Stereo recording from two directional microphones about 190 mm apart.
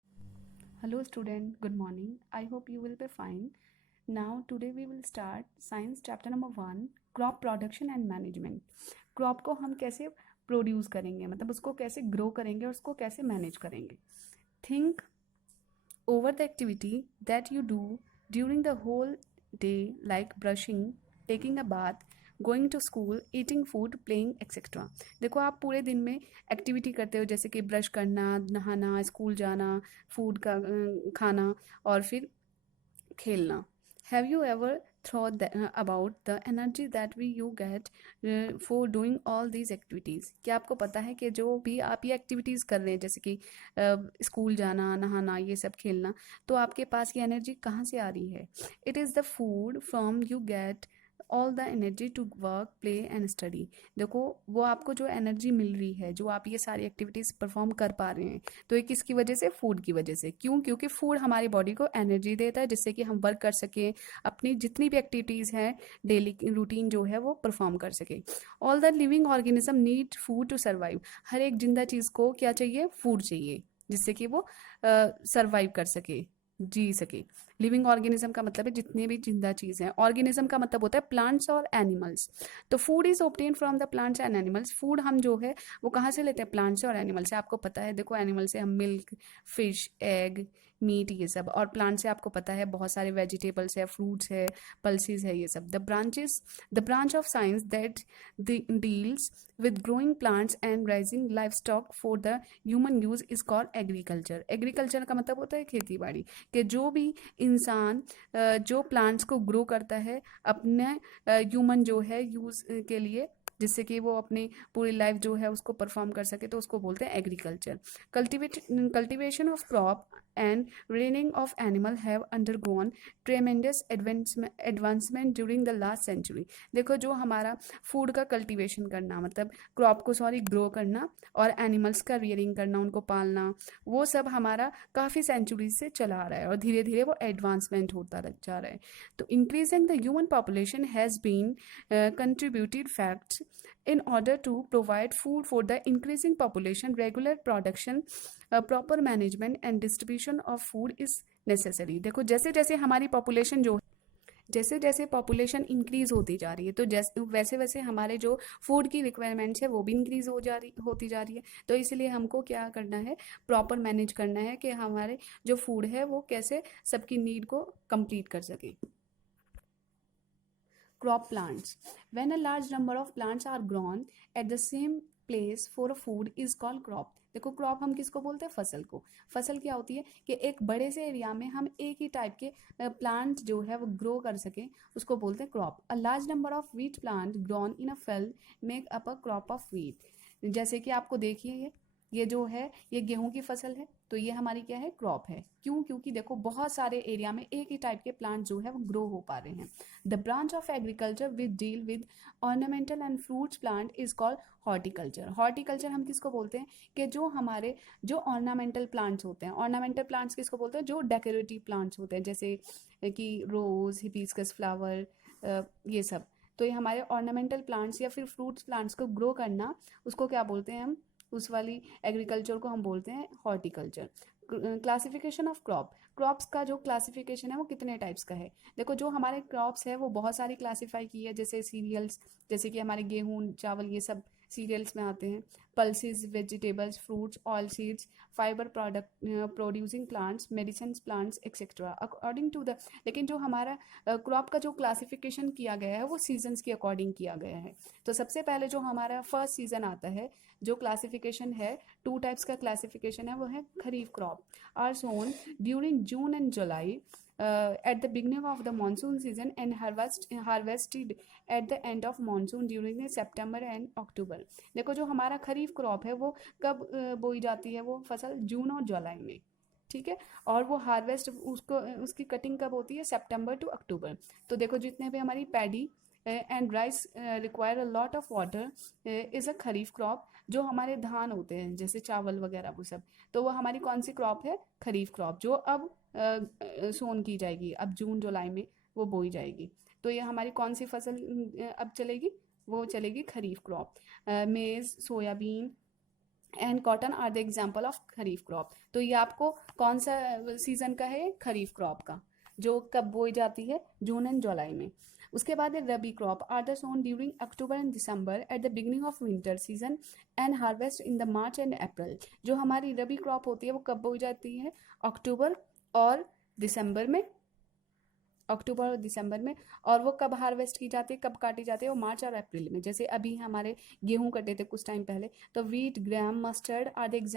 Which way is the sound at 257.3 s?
30° right (ahead or behind).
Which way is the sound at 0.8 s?
30° right (ahead or behind).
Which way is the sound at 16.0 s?
50° right (ahead or behind).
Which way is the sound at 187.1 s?
20° right (ahead or behind).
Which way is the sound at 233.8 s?
25° right (ahead or behind).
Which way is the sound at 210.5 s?
25° right (ahead or behind).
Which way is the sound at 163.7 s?
45° right (ahead or behind).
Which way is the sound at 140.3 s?
60° right (ahead or behind).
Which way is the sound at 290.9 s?
40° right (ahead or behind).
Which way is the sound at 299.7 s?
30° right (ahead or behind).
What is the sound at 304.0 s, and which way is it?
A woman's voice, 20° right (ahead or behind).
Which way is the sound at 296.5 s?
30° right (ahead or behind).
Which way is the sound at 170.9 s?
20° right (ahead or behind).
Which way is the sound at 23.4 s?
50° right (ahead or behind).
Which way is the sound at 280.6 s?
30° right (ahead or behind).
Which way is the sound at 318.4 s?
25° right (ahead or behind).